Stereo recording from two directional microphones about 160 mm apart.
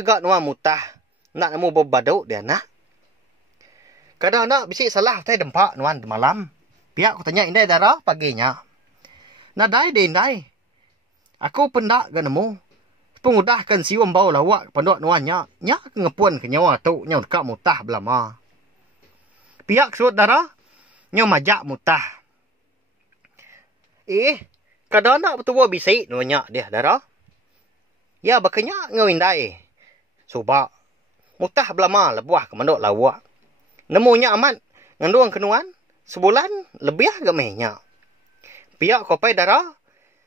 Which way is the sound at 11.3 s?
30° right (ahead or behind).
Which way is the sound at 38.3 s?
15° right (ahead or behind).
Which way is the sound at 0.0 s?
20° right (ahead or behind).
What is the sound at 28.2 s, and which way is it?
A woman's voice, 15° right (ahead or behind).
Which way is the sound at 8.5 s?
30° right (ahead or behind).